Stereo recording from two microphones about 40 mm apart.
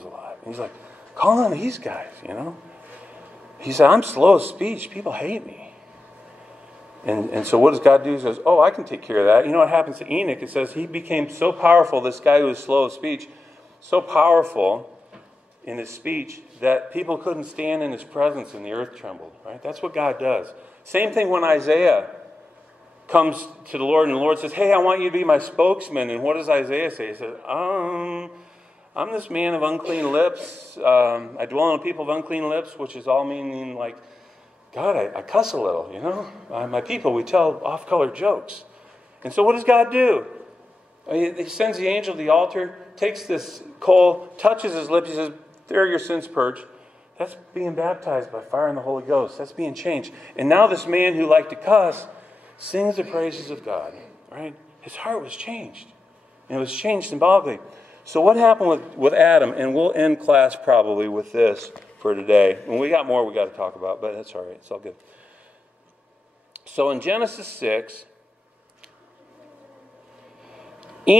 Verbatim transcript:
alive. And he's like, call on these guys, you know. He said, I'm slow of speech. People hate me. And and so what does God do? He says, oh, I can take care of that. You know what happens to Enoch? It says he became so powerful, this guy who was slow of speech, so powerful in his speech that people couldn't stand in his presence and the earth trembled. Right? That's what God does. Same thing when Isaiah comes to the Lord and the Lord says, hey, I want you to be my spokesman. And what does Isaiah say? He says, um... I'm this man of unclean lips. Um, I dwell on the people of unclean lips, which is all meaning like, God, I, I cuss a little, you know. Uh, my people, we tell off-color jokes. And so what does God do? He, he sends the angel to the altar, takes this coal, touches his lips. He says, there are your sins purged. That's being baptized by fire and the Holy Ghost. That's being changed. And now this man who liked to cuss sings the praises of God. Right? His heart was changed. And it was changed symbolically. So what happened with, with Adam, and we'll end class probably with this for today. And we got more we got to talk about, but that's all right. It's all good. So in Genesis six,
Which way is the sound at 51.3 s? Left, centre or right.
Right.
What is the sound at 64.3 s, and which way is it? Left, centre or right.
A man's voice, centre.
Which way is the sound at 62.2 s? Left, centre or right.
Right.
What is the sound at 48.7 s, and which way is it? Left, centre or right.
A man's voice, centre.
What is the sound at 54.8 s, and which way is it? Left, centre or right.
A man's voice, right.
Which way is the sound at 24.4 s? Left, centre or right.
Right.